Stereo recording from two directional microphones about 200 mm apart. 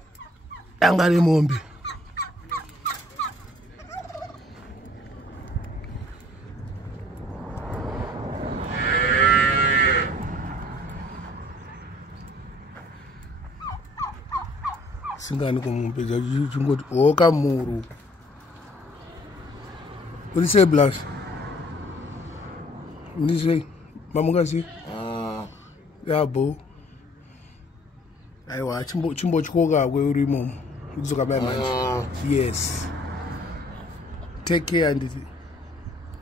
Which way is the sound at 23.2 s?
30° left (ahead or behind).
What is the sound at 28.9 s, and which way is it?
Speech, 30° left (ahead or behind).